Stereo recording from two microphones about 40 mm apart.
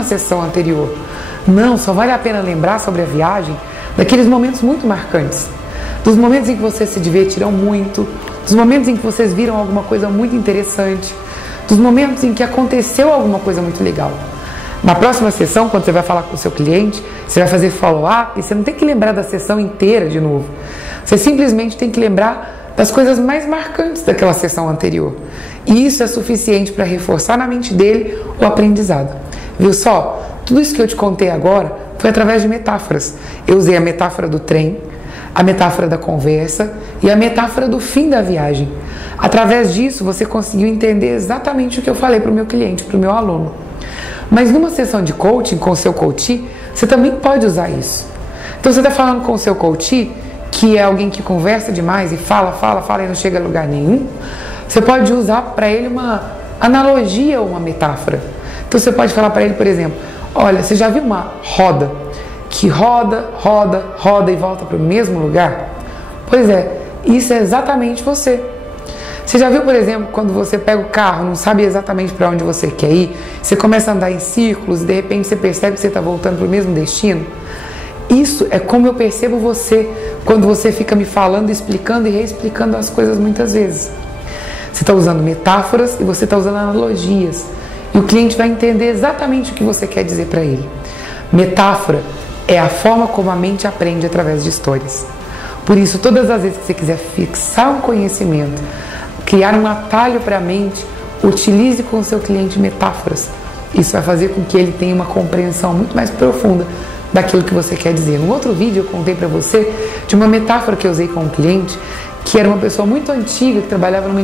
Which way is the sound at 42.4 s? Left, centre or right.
Right.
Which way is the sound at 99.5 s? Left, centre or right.
Right.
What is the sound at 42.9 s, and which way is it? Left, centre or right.
A woman's voice, right.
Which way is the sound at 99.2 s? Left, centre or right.
Right.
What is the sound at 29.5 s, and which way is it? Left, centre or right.
A man's voice, right.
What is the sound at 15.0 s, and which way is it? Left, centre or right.
Speech, right.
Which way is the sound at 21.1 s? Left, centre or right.
Right.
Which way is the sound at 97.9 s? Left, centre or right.
Right.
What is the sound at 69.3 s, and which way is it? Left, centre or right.
A woman's voice, right.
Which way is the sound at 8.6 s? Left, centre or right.
Right.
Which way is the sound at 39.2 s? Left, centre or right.
Right.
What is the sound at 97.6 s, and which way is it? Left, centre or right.
A woman's voice, right.